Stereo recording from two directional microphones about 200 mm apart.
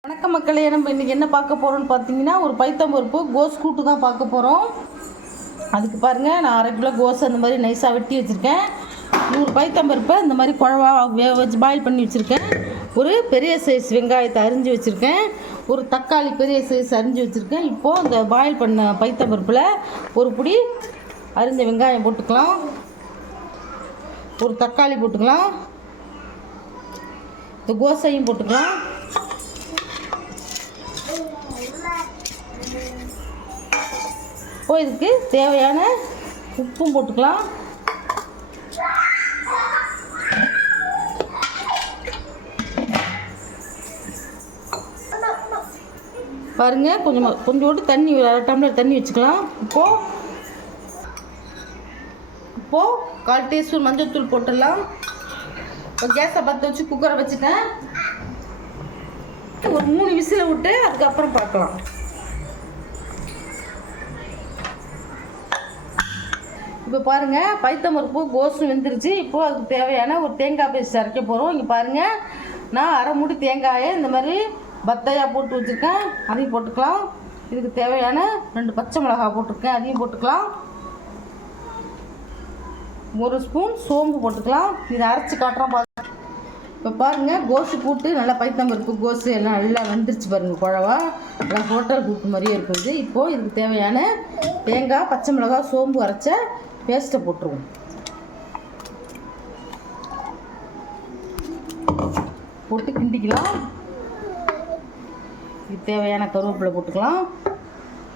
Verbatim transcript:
வணக்கம் மக்களே, நம்ம இன்றைக்கி என்ன பார்க்க போகிறோம்னு பார்த்தீங்கன்னா ஒரு பைத்தம்பருப்பு கோஸ் கூட்டு தான் பார்க்க போகிறோம். அதுக்கு பாருங்கள், நான் அரை கிலோ கோஸ் அந்த மாதிரி நைஸாக வெட்டி வச்சுருக்கேன். நூறு பைத்தம்பருப்பை இந்த மாதிரி குழவா வேக வச்சு பாயில் பண்ணி வச்சுருக்கேன். ஒரு பெரிய சைஸ் வெங்காயத்தை அரிஞ்சு வச்சுருக்கேன். ஒரு தக்காளி பெரிய சைஸ் அரிஞ்சு வச்சுருக்கேன். இப்போது இந்த பாயில் பண்ண பைத்தம்பருப்பில் ஒரு பிடி அரிஞ்ச வெங்காயம் போட்டுக்கலாம். ஒரு தக்காளி போட்டுக்கலாம். இந்த கோஸையும் போட்டுக்கலாம். இப்போ இதுக்கு தேவையான உப்பும் போட்டுக்கலாம். பாருங்கள், கொஞ்சம் கொஞ்சோண்டு தண்ணி, அரை டம்ளர் தண்ணி வச்சுக்கலாம். இப்போது இப்போது கால் டீஸ்பூன் மஞ்சள் தூள் போட்டுடலாம். இப்போ கேஸை பற்ற வச்சு குக்கரை வச்சுட்டேன். ஒரு மூணு விசிலை விட்டு அதுக்கப்புறம் பார்க்கலாம். இப்போ பாருங்கள், பைத்தம்பருப்பு கோஸும் வெந்துருச்சு. இப்போது அதுக்கு தேவையான ஒரு தேங்காய் பேஸ்ட் அரைக்க போகிறோம். இங்கே பாருங்கள், நான் அரை மூடி தேங்காயை இந்த மாதிரி பத்தையாக போட்டு வச்சுருக்கேன். அதையும் போட்டுக்கலாம். இதுக்கு தேவையான ரெண்டு பச்சை மிளகாய் போட்டிருக்கேன், அதையும் போட்டுக்கலாம். ஒரு ஸ்பூன் சோம்பு போட்டுக்கலாம். இதை அரைச்சி காட்டுறோம் பார்த்து. இப்போ பாருங்கள், கோஸு கூட்டு நல்லா பைத்தம்பருப்பு கோஸு எல்லாம் நல்லா வந்துருச்சு பாருங்கள். குழவா நல்லா ஹோட்டல் கூட்டு மாதிரியே இருக்குது. இப்போது இதுக்கு தேவையான தேங்காய், பச்சை மிளகாய், சோம்பு அரைச்ச பேஸ்ட்டை போட்டுருவோம். போட்டு கிண்டிக்கலாம். இதுக்கு தேவையான கருவேப்பிலை போட்டுக்கலாம்.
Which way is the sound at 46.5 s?
45° right (ahead or behind).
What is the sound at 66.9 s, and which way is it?
A woman's voice, 15° right (ahead or behind).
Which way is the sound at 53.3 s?
40° right (ahead or behind).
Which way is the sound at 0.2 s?
25° right (ahead or behind).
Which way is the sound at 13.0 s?
35° right (ahead or behind).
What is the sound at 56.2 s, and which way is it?
A woman's voice, 40° right (ahead or behind).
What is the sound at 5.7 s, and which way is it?
A woman's voice, 25° right (ahead or behind).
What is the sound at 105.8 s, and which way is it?
Speech, 5° right (ahead or behind).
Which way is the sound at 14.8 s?
40° right (ahead or behind).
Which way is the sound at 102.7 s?
20° right (ahead or behind).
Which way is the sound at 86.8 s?
15° right (ahead or behind).